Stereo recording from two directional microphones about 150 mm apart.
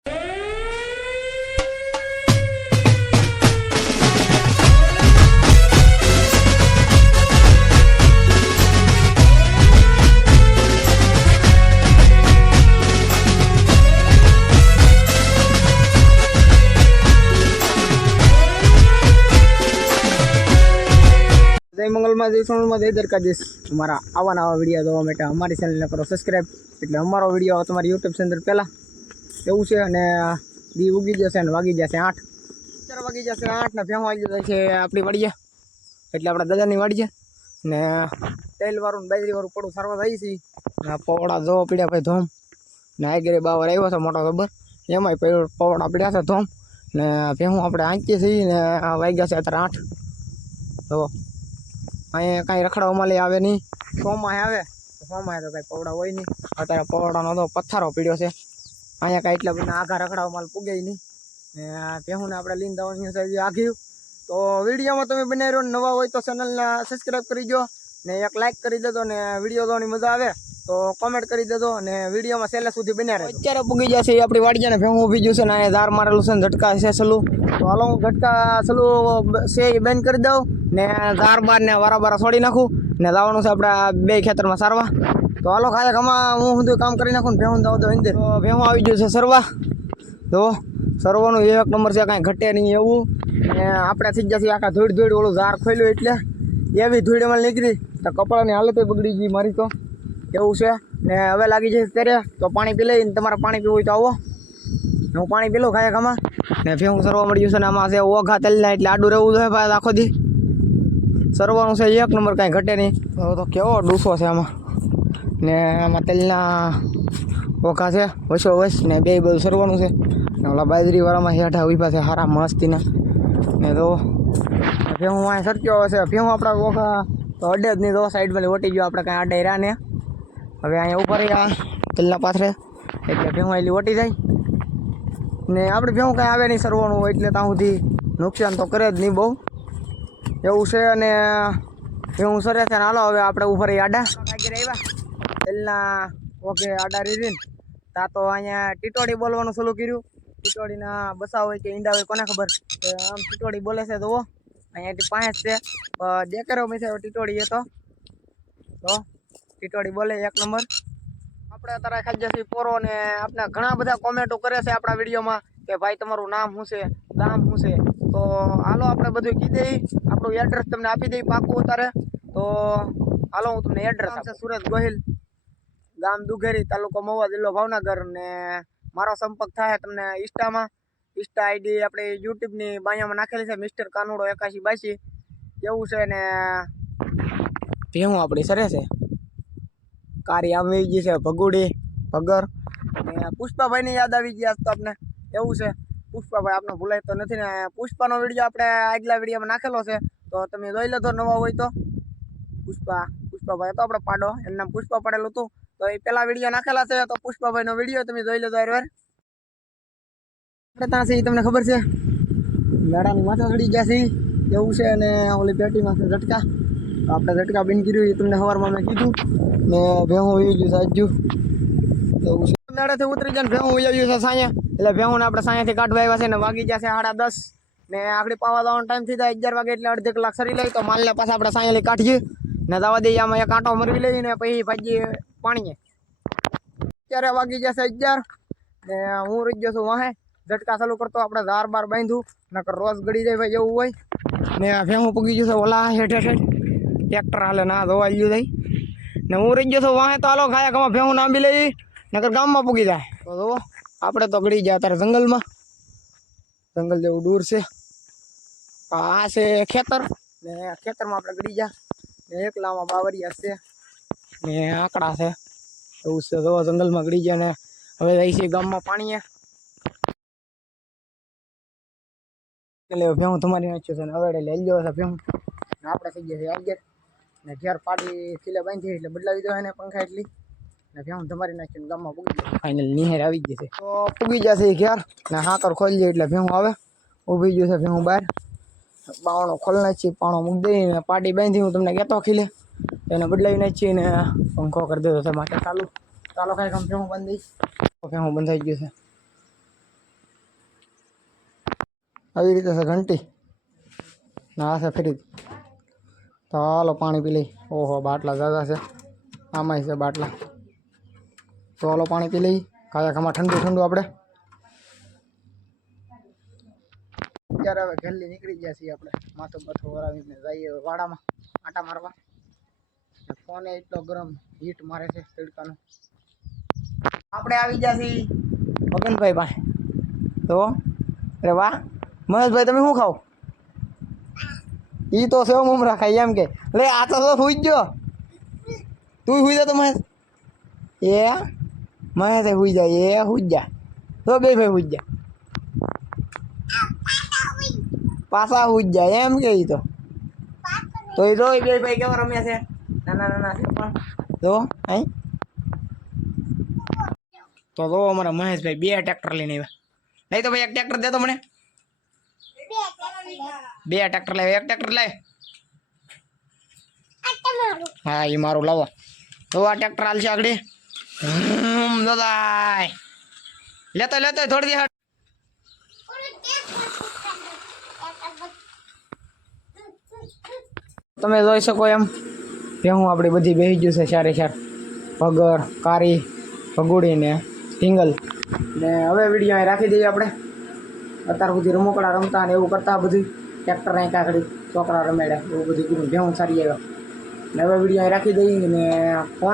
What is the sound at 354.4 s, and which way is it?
Speech, 30° left (ahead or behind).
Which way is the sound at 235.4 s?
15° left (ahead or behind).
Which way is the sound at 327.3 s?
5° left (ahead or behind).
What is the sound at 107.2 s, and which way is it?
Speech, 25° left (ahead or behind).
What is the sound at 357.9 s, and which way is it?
A man's voice, 5° left (ahead or behind).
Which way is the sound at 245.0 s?
40° left (ahead or behind).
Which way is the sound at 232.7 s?
10° left (ahead or behind).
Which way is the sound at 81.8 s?
35° left (ahead or behind).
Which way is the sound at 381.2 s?
10° left (ahead or behind).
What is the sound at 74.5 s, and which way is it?
Speech, 55° left (ahead or behind).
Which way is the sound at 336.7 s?
25° left (ahead or behind).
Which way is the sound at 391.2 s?
15° left (ahead or behind).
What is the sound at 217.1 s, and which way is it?
Speech, 10° left (ahead or behind).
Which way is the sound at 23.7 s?
5° left (ahead or behind).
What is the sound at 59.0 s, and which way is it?
Speech, 30° left (ahead or behind).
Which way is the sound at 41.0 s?
45° left (ahead or behind).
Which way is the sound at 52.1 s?
25° left (ahead or behind).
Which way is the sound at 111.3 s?
15° left (ahead or behind).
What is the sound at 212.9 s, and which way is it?
Speech, 25° left (ahead or behind).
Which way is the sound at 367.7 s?
5° left (ahead or behind).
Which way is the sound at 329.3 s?
25° left (ahead or behind).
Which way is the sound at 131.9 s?
30° left (ahead or behind).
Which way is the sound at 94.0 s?
15° left (ahead or behind).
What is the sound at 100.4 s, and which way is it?
Speech, 10° left (ahead or behind).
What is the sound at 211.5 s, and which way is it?
Speech, 10° left (ahead or behind).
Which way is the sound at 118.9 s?
40° left (ahead or behind).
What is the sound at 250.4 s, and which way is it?
A man's voice, 15° left (ahead or behind).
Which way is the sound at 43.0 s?
30° left (ahead or behind).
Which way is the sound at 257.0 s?
55° left (ahead or behind).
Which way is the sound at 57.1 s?
25° left (ahead or behind).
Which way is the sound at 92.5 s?
55° left (ahead or behind).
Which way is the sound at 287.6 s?
10° right (ahead or behind).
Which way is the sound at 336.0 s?
Centre (ahead or behind).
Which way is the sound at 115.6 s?
50° left (ahead or behind).